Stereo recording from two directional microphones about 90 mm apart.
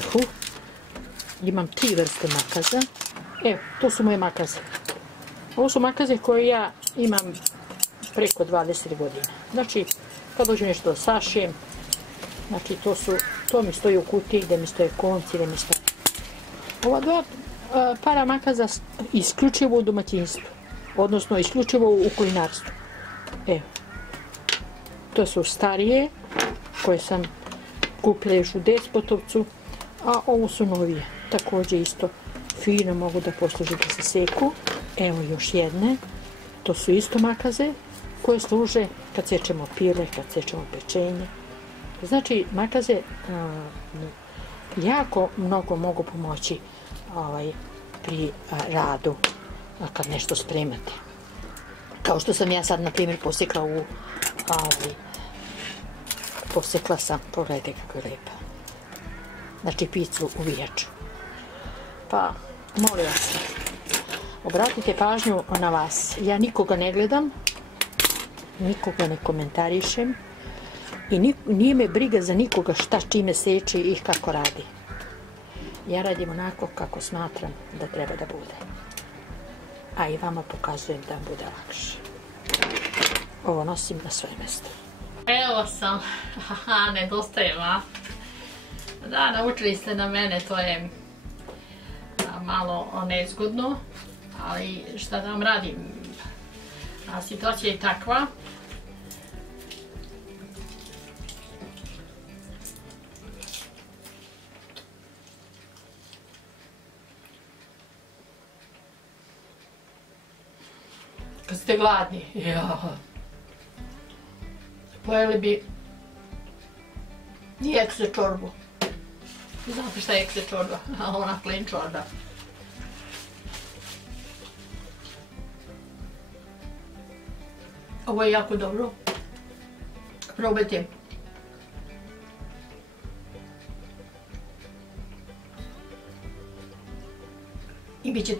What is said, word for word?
Tu imam tri vrste makaza. Evo, to su moje makaze. Ovo su makaze koje ja imam preko dvadeset godina. Znači, kad dođu nešto da sašijem, znači to su, to mi stoji u kutiji, gde mi stoje konci, gde mi stoje. Ova dva a, para makaza isključivo u domaćinstvu, odnosno isključivo u kulinarstvu. Evo, to su starije, koje sam kupila još u Despotovcu, a ovo su novije. Također isto fino mogu da posluže da se seku. Evo još jedne, to su isto makaze koje služe kad sečemo pile, kad sečemo pečenje. Znači makaze a, jako mnogo mogu pomoći ovaj, pri a, radu a, kad nešto spremate. Kao što sam ja sad na primjer posekla u ovaj, posekla sam, pogledajte kako je lepa. Znači picu u vijaču. Pa molim vas, obratite pažnju na vas. Ja nikoga ne gledam, nikoga ne komentarišem i nije me briga za nikoga šta čime seče i kako radi. Ja radim onako kako smatram da treba da bude. A i vama pokazujem da bude lakše. Ovo nosim na svoje mjesto. Evo sam, haha, nedostaje va. Da, naučili ste na mene, to je malo nezgodno, ali šta da vam radim, a situacija je takva. Kad ste gladni, ja. Pojeli bi i ekse čorbu. Znate šta je ekse čorba? Ona plain čorba. Ovo je jako dobro. Probajte. I bit ćete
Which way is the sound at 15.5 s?
30° left (ahead or behind).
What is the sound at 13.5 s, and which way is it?
Speech, 40° left (ahead or behind).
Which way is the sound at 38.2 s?
65° left (ahead or behind).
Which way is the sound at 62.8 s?
25° left (ahead or behind).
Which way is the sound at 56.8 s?
50° left (ahead or behind).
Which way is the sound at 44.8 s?
50° left (ahead or behind).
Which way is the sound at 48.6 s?
45° left (ahead or behind).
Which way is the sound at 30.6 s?
45° left (ahead or behind).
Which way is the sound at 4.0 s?
45° left (ahead or behind).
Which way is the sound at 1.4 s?
45° left (ahead or behind).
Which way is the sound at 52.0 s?
50° left (ahead or behind).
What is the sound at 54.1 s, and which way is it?
Mechanisms, 30° left (ahead or behind).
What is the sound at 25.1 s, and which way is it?
Speech, 45° left (ahead or behind).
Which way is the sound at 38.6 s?
40° left (ahead or behind).